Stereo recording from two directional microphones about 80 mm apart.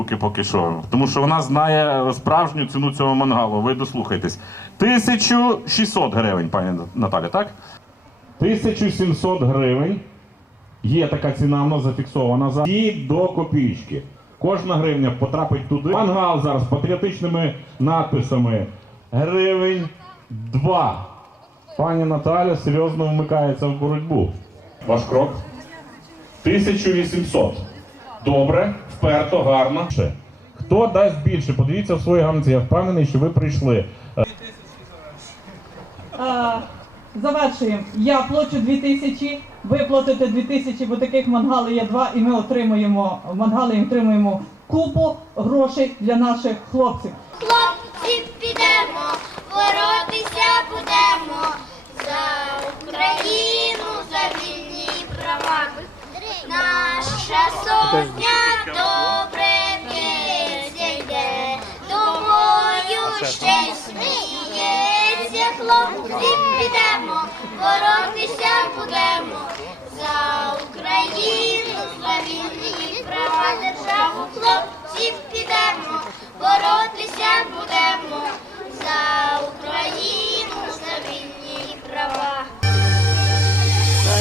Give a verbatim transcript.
поки що. Тому що вона знає справжню ціну цього мангалу. Ви дослухайтесь. тисяча шістсот гривень, пані Наталя, так? тисяча сімсот гривень. Є така ціна, вона зафіксована за і до копійки. Кожна гривня потрапить туди. Мангал зараз з патріотичними надписами. Гривень два. Пані Наталя серйозно вмикається в боротьбу. Ваш крок? тисяча вісімсот. Добре, вперто, гарно. Хто дасть більше? Подивіться в свої гаманці. Я впевнений, що ви прийшли. А, завершуємо. Я плачу дві тисячі, ви платите дві тисячі, бо таких мангалів є два, і ми отримуємо, мангали отримуємо купу грошей для наших хлопців. Хлопці, підемо, боротися будемо за Україну, за вільні права. Наша сотня добре б'ється йде, тобою ще сміється. Хлопці, підемо, боротися будемо за Україну, за вільні права державу. Хлопці, підемо, боротися будемо за Україну, за вільні права.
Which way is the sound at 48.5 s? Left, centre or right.
Centre.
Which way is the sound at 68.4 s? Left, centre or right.
Centre.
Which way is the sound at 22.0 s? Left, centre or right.
Right.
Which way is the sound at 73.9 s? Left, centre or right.
Centre.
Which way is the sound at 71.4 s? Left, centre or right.
Centre.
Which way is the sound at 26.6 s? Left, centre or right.
Centre.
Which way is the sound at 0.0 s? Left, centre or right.
Left.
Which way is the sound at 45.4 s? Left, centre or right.
Right.